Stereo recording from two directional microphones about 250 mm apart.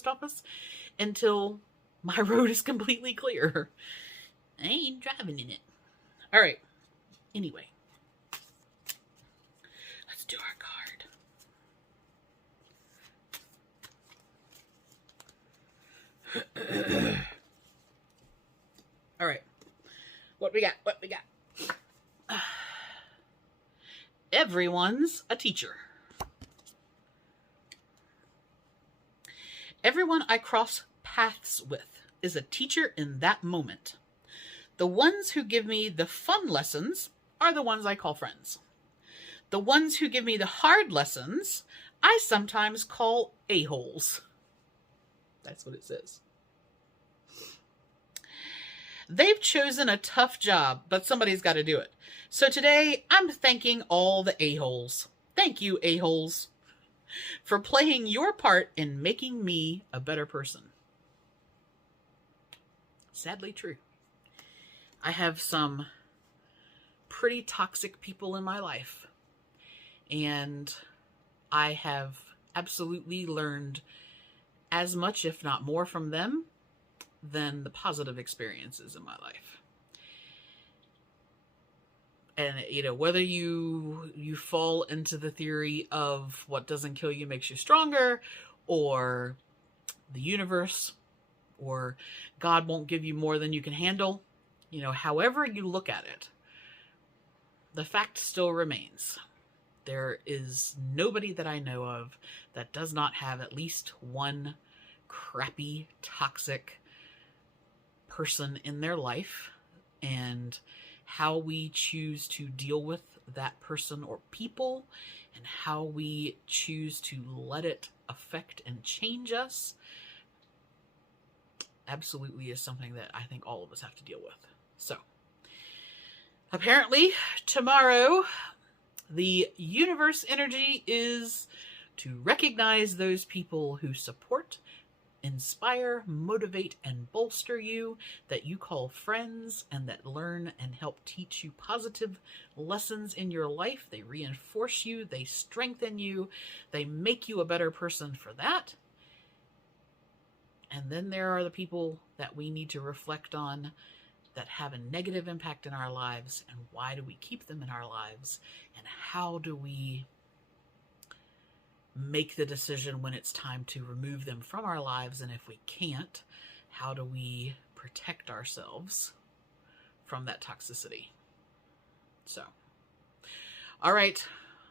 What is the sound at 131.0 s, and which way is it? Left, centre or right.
Speech, centre.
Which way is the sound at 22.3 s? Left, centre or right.
Centre.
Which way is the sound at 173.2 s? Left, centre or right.
Centre.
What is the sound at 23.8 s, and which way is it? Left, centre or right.
Speech, centre.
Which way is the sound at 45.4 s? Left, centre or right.
Centre.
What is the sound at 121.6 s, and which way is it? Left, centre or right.
Speech, centre.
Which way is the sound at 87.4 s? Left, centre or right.
Centre.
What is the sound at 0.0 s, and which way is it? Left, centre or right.
Speech, centre.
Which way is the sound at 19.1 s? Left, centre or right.
Centre.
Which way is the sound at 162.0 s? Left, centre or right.
Centre.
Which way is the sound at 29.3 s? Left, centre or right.
Centre.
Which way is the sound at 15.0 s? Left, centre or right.
Centre.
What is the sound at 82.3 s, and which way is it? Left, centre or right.
Speech, centre.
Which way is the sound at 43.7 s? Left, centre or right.
Centre.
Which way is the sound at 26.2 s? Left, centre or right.
Right.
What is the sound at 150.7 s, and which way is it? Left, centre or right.
Speech, centre.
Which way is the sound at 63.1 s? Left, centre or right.
Centre.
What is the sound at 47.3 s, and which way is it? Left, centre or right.
Snort, centre.